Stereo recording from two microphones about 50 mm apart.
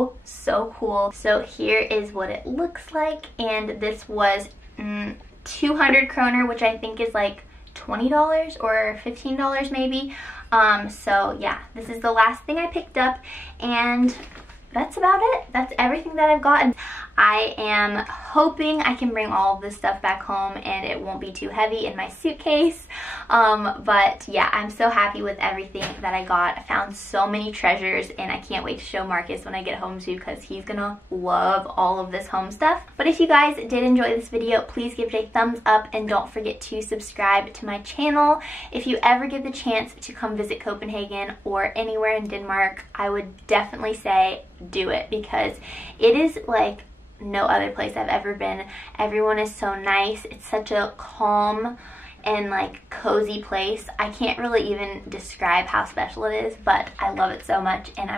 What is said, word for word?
so cool. So here is what it looks like, and this was mm, two hundred kroner, which I think is like twenty dollars or fifteen dollars maybe. Um, so yeah, this is the last thing I picked up, and that's about it. That's everything that I've gotten. I am hoping I can bring all of this stuff back home and it won't be too heavy in my suitcase. Um, but yeah, I'm so happy with everything that I got. I found so many treasures, and I can't wait to show Marcus when I get home too, because he's gonna love all of this home stuff. But if you guys did enjoy this video, please give it a thumbs up and don't forget to subscribe to my channel. If you ever get the chance to come visit Copenhagen or anywhere in Denmark, I would definitely say do it, because it is like no other place I've ever been. Everyone is so nice. It's such a calm and like cozy place. I can't really even describe how special it is, but I love it so much, and I'm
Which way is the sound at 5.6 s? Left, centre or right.
Right.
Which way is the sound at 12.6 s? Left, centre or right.
Right.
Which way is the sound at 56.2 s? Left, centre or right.
Centre.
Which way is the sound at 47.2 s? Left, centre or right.
Centre.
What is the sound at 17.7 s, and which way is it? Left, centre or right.
Speech, centre.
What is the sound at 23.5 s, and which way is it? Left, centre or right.
Speech, right.